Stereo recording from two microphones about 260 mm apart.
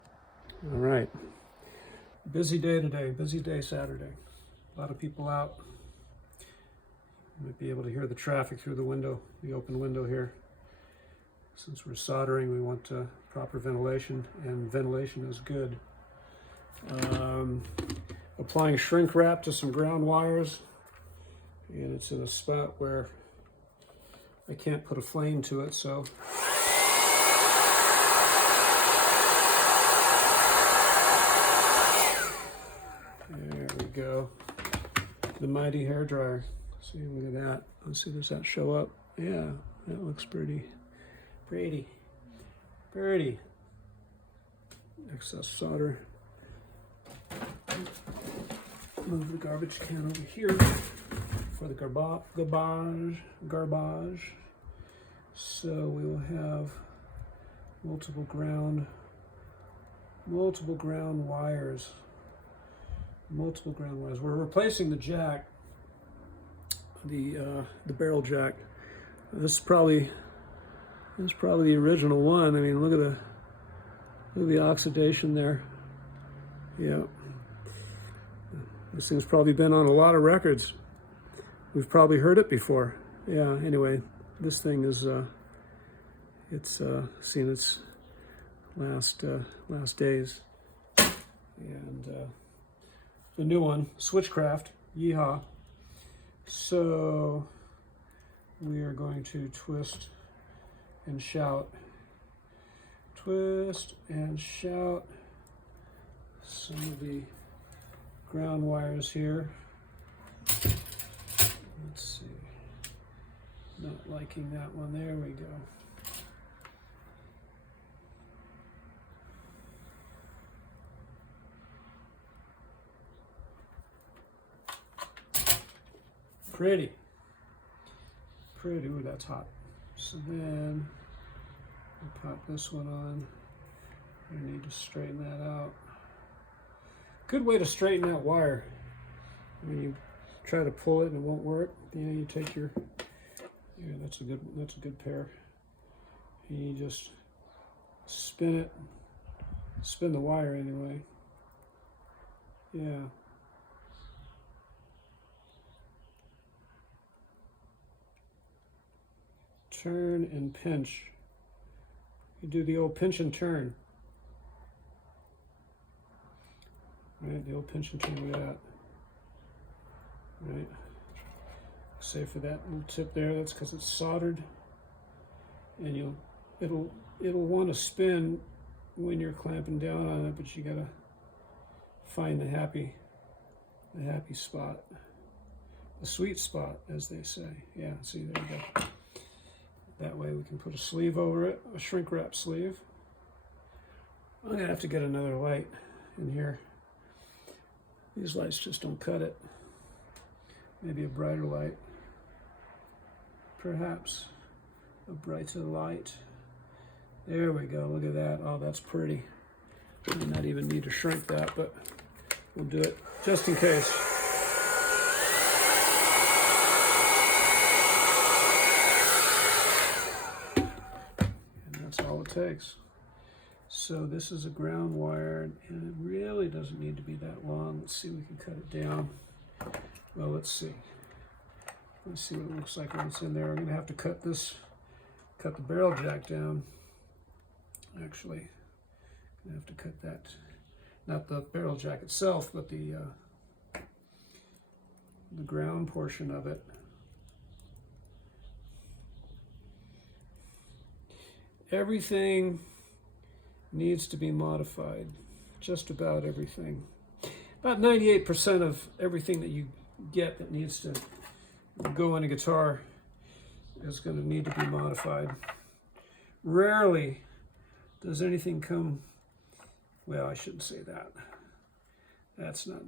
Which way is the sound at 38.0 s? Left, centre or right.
Centre.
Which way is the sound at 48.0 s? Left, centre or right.
Right.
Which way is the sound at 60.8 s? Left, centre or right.
Left.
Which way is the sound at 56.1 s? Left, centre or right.
Centre.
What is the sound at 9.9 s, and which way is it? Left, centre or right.
Speech, centre.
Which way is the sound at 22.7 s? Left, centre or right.
Left.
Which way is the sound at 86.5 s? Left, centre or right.
Centre.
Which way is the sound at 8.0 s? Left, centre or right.
Centre.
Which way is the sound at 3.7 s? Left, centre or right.
Centre.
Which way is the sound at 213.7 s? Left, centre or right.
Centre.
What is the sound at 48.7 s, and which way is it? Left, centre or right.
Speech, centre.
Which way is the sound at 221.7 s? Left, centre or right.
Centre.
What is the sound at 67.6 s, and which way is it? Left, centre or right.
Speech, centre.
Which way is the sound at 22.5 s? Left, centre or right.
Left.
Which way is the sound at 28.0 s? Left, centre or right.
Centre.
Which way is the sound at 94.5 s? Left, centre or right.
Centre.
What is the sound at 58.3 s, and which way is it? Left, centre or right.
Speech, left.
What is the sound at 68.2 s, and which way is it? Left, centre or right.
Speech, centre.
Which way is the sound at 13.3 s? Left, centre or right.
Centre.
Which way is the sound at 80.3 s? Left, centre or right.
Centre.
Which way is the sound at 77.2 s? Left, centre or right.
Centre.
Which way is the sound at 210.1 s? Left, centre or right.
Centre.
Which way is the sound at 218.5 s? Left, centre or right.
Centre.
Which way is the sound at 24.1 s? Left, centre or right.
Centre.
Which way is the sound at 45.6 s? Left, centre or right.
Left.